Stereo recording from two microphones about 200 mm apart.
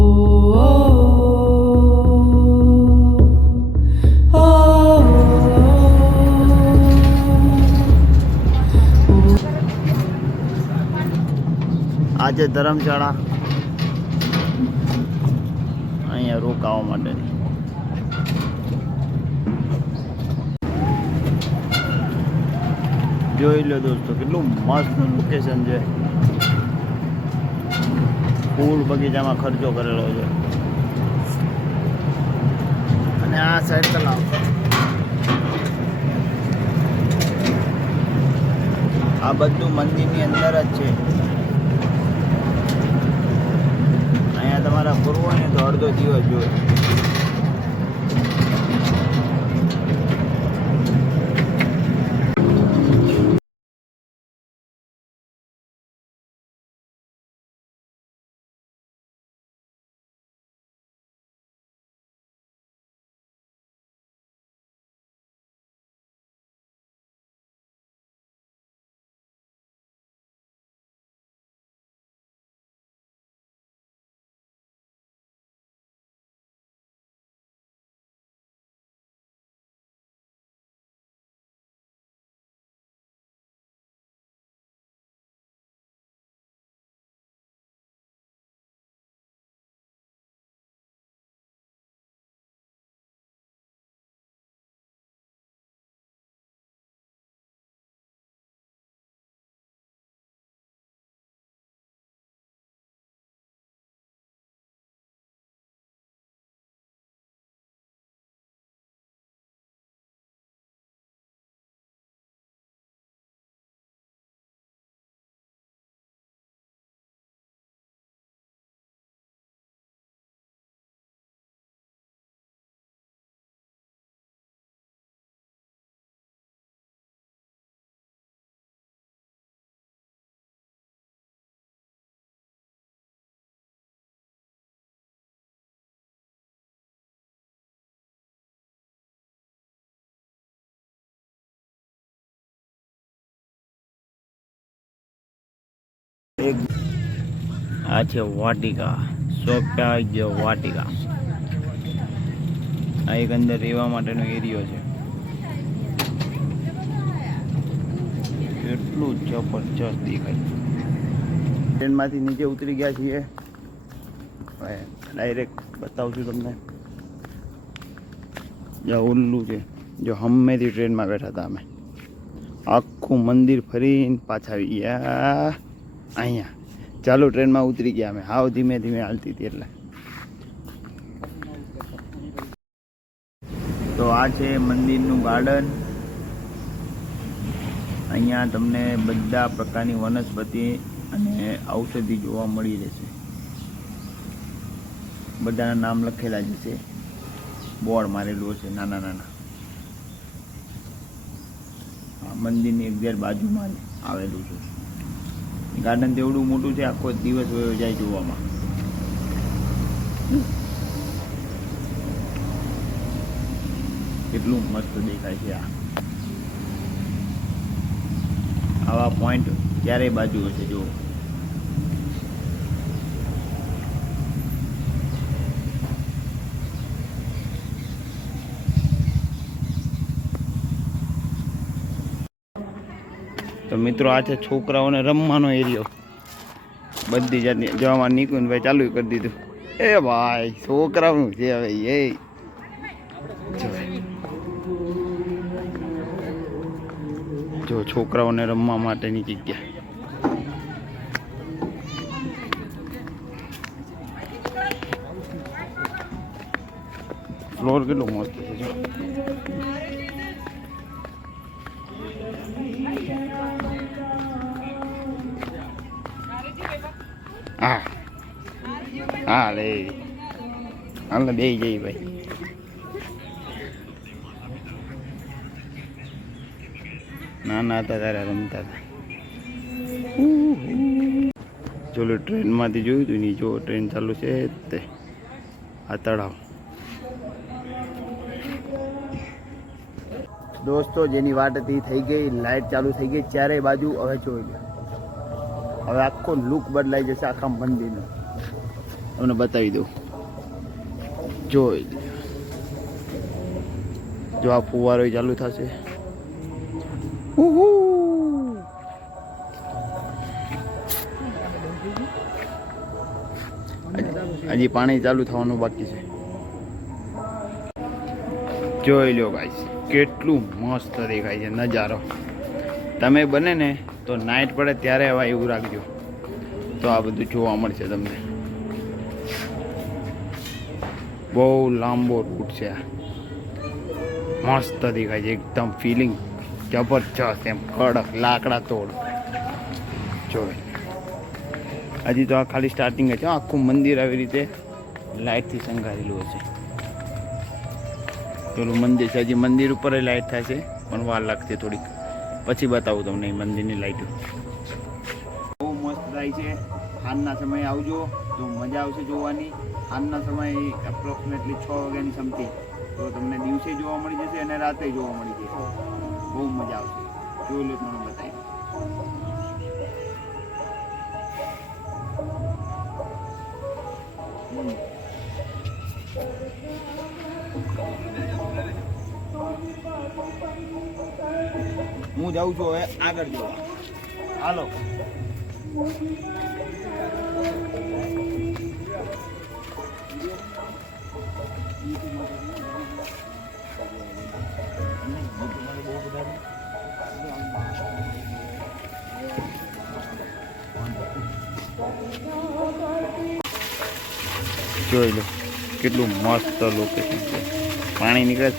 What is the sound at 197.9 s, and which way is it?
A man's voice, 5° left (ahead or behind).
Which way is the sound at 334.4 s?
5° right (ahead or behind).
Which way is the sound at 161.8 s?
15° right (ahead or behind).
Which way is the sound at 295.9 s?
10° right (ahead or behind).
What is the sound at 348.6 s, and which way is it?
Speech, centre (ahead or behind).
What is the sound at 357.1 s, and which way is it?
Speech, 10° right (ahead or behind).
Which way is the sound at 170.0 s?
Centre (ahead or behind).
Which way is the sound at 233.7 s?
5° right (ahead or behind).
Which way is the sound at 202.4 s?
5° left (ahead or behind).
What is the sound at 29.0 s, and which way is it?
Speech, centre (ahead or behind).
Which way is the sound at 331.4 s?
5° right (ahead or behind).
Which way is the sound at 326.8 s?
Centre (ahead or behind).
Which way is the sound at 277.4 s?
5° right (ahead or behind).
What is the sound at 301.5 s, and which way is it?
A man's voice, centre (ahead or behind).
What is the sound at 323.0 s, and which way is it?
Speech, centre (ahead or behind).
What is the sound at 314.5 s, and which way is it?
A man's voice, centre (ahead or behind).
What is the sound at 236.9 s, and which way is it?
Speech, 5° left (ahead or behind).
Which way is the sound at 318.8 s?
5° right (ahead or behind).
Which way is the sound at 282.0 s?
Centre (ahead or behind).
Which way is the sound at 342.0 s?
10° right (ahead or behind).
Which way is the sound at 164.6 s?
10° right (ahead or behind).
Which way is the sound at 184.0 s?
10° left (ahead or behind).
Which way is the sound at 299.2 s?
30° right (ahead or behind).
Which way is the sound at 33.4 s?
10° left (ahead or behind).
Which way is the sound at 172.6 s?
5° left (ahead or behind).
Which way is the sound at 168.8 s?
55° right (ahead or behind).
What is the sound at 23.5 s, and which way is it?
Speech, 5° right (ahead or behind).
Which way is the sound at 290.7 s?
15° right (ahead or behind).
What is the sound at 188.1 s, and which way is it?
A man's voice, 10° left (ahead or behind).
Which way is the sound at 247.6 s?
5° right (ahead or behind).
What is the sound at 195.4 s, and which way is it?
Speech, 10° left (ahead or behind).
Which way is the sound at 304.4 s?
Centre (ahead or behind).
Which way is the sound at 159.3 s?
Centre (ahead or behind).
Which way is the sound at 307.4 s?
Centre (ahead or behind).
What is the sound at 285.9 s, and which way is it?
Speech, centre (ahead or behind).